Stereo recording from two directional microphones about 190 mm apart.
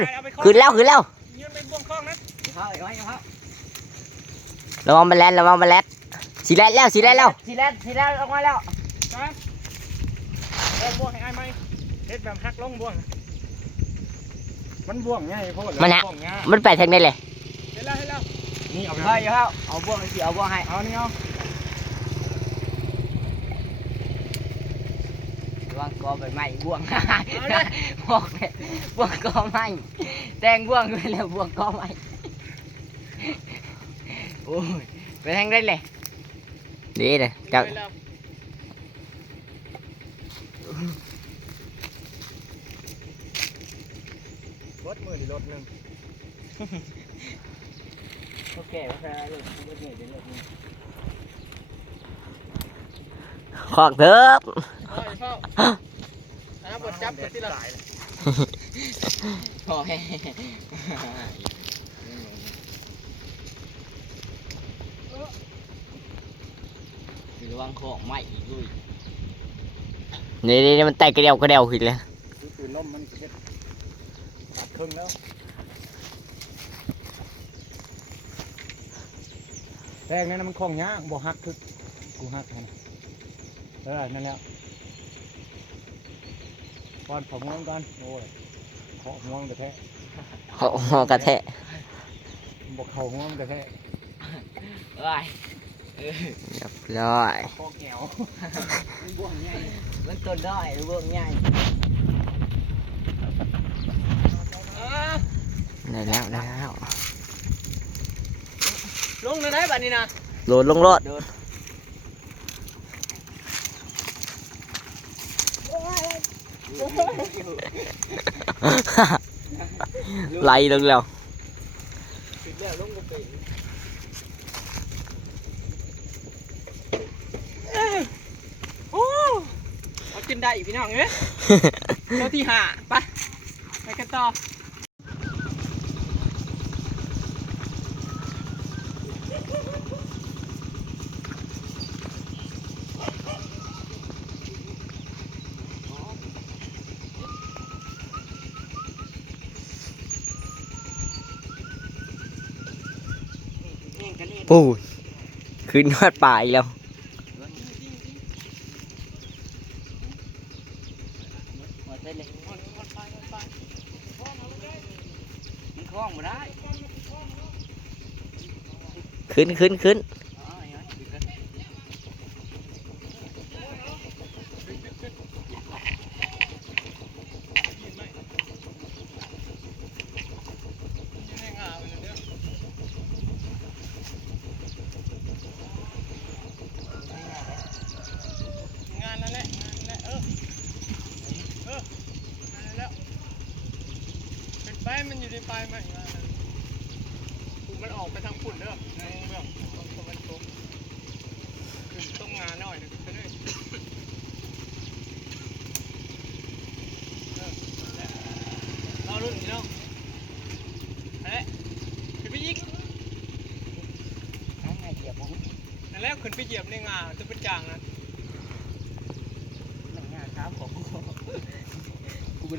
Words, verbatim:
ขึ้นแล้วขึ้นแล้วยืนไปบ่วงคล้องนะระวังมันแลนระวังมันแลนสีแลนแล้วสีแลนแล้วสีแลนสีแลนออกมาแล้วเอาบ่วงให้ไอ้ไหมเฮ็ดแบบหักลงบ่วงมันบ่วงง่ายโพดมันฮะมันไปทางไหนเลยเห็นแล้วเห็นแล้วนี่เอาไปให้เอาเอาบ่วงให้สิเอาบ่วงให้เอานี่เอาบ่วงกอใบไม้บ่วงบ่วงบ่วงกอไม้แตงบ่วงไปแล้วบ่วงกอไม้โอ้ยไปทางไหนเลยดีเลยจังรถมือดีรถหนึ่งโอเคว่าใช่รถมือดีรถหนึ่งขอกเถิบน้ำบดจับที่ละพอแค่ระวังของไหม้อีกด้วยนี่นี่มันแตกกระเดียวกระเดียวขึ้นเลยคือล้มมันจะขาดครึ่งแล้วแตกนี่นะมันคล้องยากบ่หักคือกูหักนะเออนั่นแล้วก่อนขอม้วนกันโอ้ยขอม้วนกระแทะขอม้วนกระแทะบอกเขาม้วนกระแทะเอ้ยเรียบร้อยคอแก้วมันบ่วงใหญ่มันต้นด้อยบ่วงใหญ่ได้แล้วได้แล้วลงเลยได้บัดนี้นะโดดลงรถไล่ลงแล้วโอ้เอากินได้อีกพี่น้องเอ้ยตัวที่ห้าไปไปกันต่อปูขึ้นนอดป่าอีกแล้วขึ้นขึ้นขึ้นไปมันอยู่ในปลายมันมันออกไปทางฝุ่นเด้อทางเมืองตรงตะวันตกขึ้นตรงงานหน่อยนึงไปเลยเรารุ่นนี้เนาะเฮ้ยขึ้นไปยิงนั่นไงเหยียบผมนั่นแล้วขึ้นไปเหยียบในงาจะเป็นจางนะงาครับผมกูไม่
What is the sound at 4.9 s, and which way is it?
Speech, 15° left (ahead or behind).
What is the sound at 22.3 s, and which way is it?
Vehicle, 20° right (ahead or behind).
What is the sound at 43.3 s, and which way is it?
Crushing, 50° left (ahead or behind).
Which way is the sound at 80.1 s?
25° right (ahead or behind).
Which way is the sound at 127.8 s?
5° right (ahead or behind).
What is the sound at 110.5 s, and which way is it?
Speech, 20° left (ahead or behind).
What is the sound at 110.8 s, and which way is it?
Speech, 10° left (ahead or behind).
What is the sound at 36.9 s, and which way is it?
Speech, 5° left (ahead or behind).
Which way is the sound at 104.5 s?
10° left (ahead or behind).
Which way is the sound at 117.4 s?
30° right (ahead or behind).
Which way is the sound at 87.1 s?
30° right (ahead or behind).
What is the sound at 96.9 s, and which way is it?
Speech, 15° left (ahead or behind).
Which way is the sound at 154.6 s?
20° left (ahead or behind).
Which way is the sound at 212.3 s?
20° left (ahead or behind).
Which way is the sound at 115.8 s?
20° left (ahead or behind).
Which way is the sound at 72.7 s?
30° right (ahead or behind).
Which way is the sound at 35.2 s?
5° left (ahead or behind).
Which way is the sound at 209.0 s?
15° left (ahead or behind).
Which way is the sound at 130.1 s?
5° left (ahead or behind).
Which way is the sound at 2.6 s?
20° right (ahead or behind).